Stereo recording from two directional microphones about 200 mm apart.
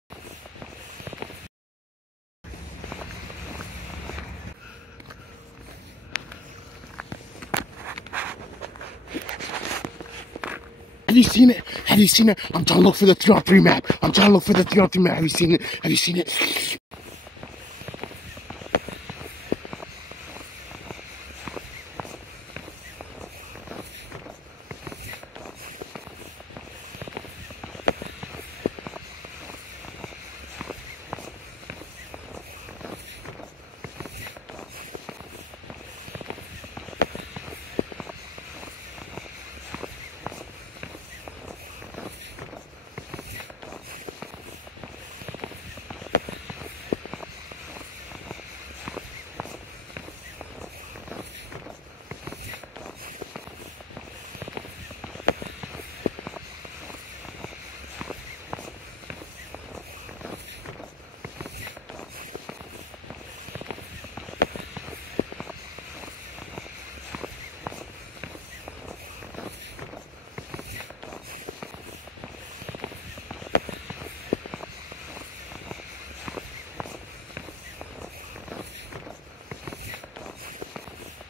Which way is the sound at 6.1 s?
5° left (ahead or behind).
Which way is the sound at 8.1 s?
10° right (ahead or behind).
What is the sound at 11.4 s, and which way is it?
Speech, 20° left (ahead or behind).